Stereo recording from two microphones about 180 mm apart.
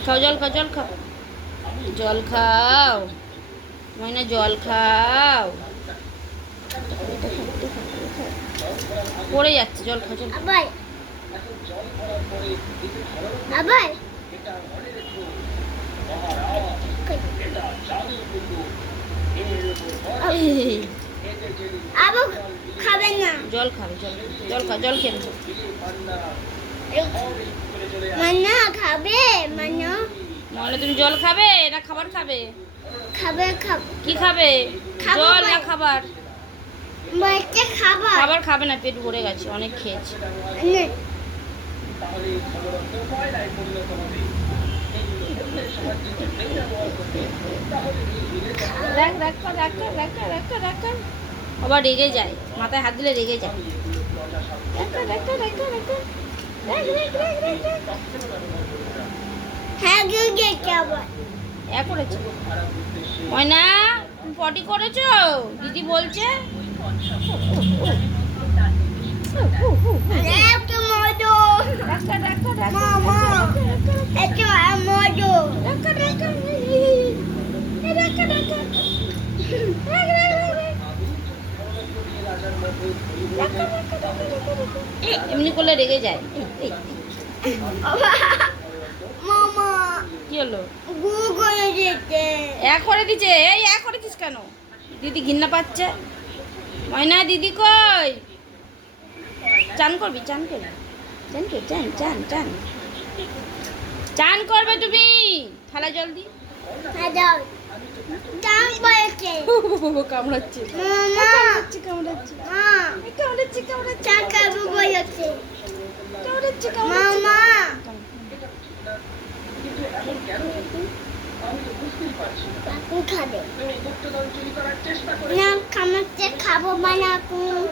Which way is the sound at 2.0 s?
25° left (ahead or behind).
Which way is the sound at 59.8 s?
5° left (ahead or behind).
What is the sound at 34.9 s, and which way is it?
A woman's voice, 5° left (ahead or behind).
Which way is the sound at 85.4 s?
25° left (ahead or behind).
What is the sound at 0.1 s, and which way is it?
Speech, 25° left (ahead or behind).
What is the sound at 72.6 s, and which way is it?
A child's voice, 10° left (ahead or behind).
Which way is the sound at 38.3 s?
20° left (ahead or behind).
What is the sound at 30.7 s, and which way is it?
A woman's voice, 20° left (ahead or behind).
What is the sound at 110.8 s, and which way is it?
Child singing, 5° left (ahead or behind).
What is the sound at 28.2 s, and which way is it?
A child's voice, 5° left (ahead or behind).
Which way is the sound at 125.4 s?
Centre (ahead or behind).